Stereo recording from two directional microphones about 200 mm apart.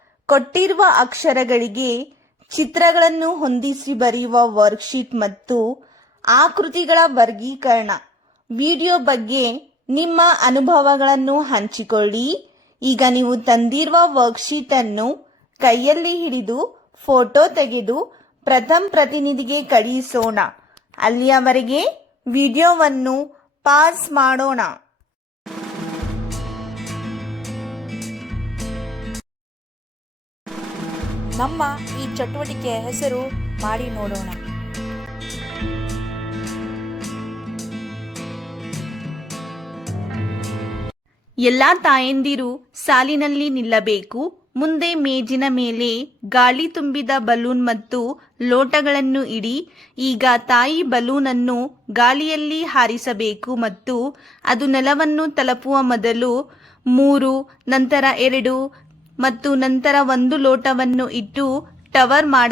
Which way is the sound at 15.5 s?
15° right (ahead or behind).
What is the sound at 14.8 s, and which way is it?
Speech, 30° right (ahead or behind).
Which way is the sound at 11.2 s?
30° right (ahead or behind).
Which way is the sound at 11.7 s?
20° right (ahead or behind).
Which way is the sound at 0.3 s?
15° right (ahead or behind).